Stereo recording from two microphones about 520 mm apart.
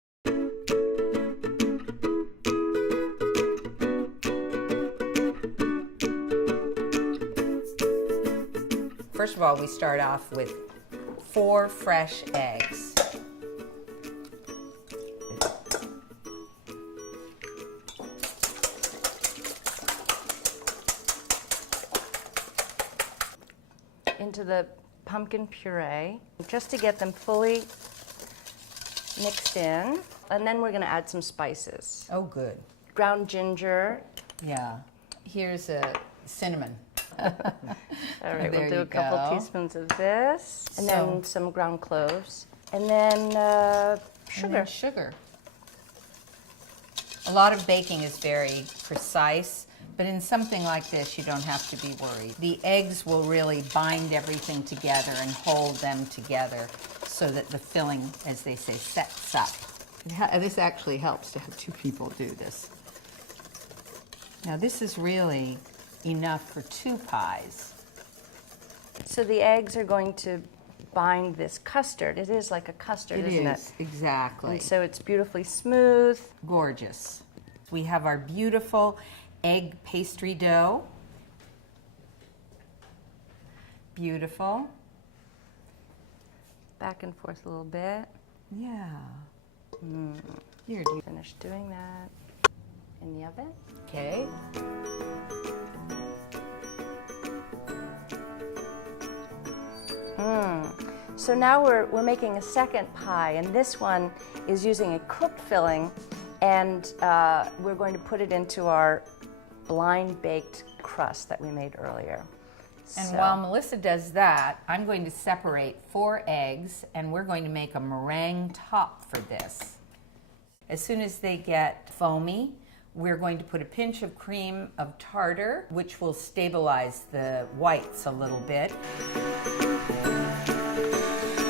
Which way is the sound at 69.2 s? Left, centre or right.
Left.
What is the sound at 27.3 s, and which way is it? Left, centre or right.
Speech, left.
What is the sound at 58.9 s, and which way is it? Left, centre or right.
A woman's voice, right.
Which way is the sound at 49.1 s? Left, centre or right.
Right.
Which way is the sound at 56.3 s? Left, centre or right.
Right.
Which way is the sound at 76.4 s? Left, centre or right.
Right.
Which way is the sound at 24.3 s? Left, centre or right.
Left.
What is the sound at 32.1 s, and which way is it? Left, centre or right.
Speech, right.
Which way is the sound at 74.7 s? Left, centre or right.
Left.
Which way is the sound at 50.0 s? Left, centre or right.
Right.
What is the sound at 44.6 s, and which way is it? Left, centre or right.
Speech, right.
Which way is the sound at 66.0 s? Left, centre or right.
Right.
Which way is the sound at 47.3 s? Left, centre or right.
Right.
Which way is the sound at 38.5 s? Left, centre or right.
Right.